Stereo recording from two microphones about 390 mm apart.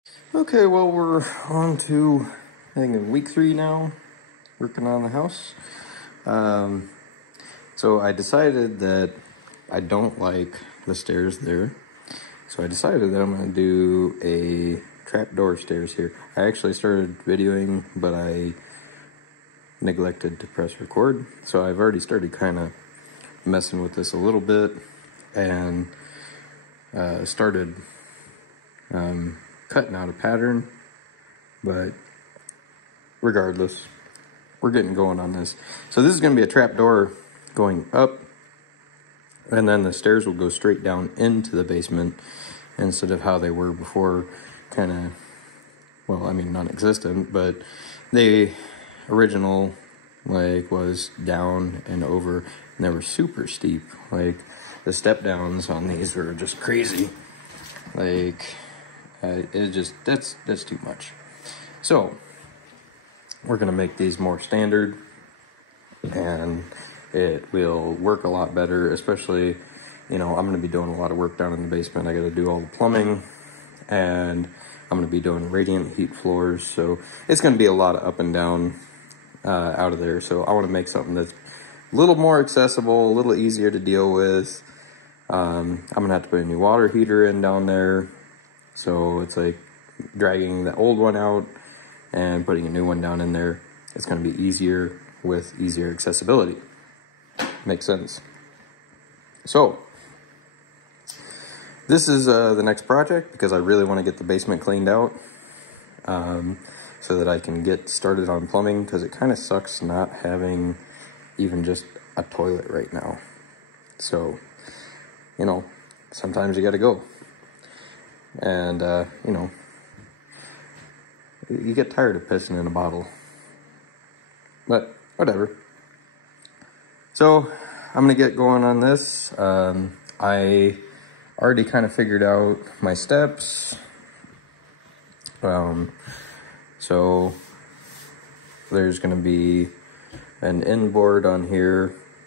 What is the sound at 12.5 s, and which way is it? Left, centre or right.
Speech, left.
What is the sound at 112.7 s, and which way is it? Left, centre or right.
Speech, left.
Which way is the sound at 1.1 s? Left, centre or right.
Centre.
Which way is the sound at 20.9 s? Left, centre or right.
Left.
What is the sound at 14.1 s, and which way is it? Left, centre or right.
Speech, centre.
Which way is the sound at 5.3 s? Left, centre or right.
Centre.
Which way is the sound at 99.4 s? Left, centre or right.
Centre.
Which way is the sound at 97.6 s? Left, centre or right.
Centre.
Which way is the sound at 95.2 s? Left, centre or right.
Centre.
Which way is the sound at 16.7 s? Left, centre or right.
Left.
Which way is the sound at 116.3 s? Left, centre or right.
Centre.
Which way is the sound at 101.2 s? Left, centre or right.
Centre.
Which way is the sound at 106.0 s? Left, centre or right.
Centre.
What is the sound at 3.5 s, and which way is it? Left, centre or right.
Speech, left.